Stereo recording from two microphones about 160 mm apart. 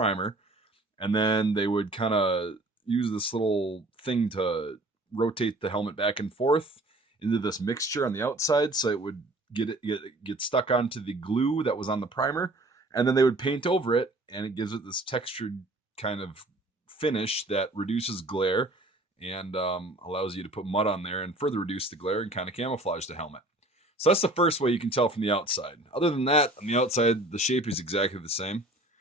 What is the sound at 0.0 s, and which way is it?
Speech, 35° left (ahead or behind).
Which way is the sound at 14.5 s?
30° left (ahead or behind).